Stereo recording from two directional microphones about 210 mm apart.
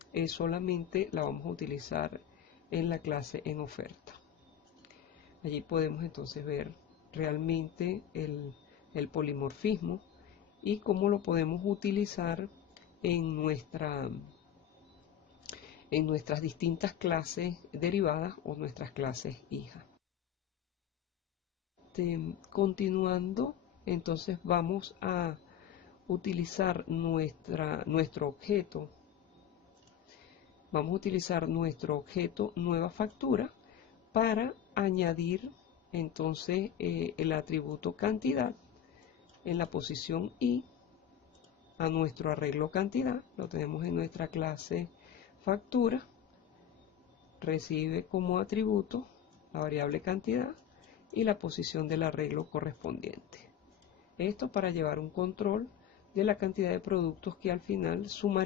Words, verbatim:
eh, solamente la vamos a utilizar en la clase en oferta. Allí podemos entonces ver realmente el, el polimorfismo y cómo lo podemos utilizar en, nuestra, en nuestras distintas clases derivadas o nuestras clases hijas. Este, continuando, entonces vamos a utilizar nuestra, nuestro objeto. Vamos a utilizar nuestro objeto nueva factura para añadir entonces eh, el atributo cantidad en la posición I a nuestro arreglo cantidad. Lo tenemos en nuestra clase factura. Recibe como atributo la variable cantidad y la posición del arreglo correspondiente. Esto para llevar un control de la cantidad de productos que al final sumaremos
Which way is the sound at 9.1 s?
50° left (ahead or behind).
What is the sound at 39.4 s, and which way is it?
Speech, 50° left (ahead or behind).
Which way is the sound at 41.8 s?
50° left (ahead or behind).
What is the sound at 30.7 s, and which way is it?
A woman's voice, 45° left (ahead or behind).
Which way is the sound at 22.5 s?
45° left (ahead or behind).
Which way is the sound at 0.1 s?
45° left (ahead or behind).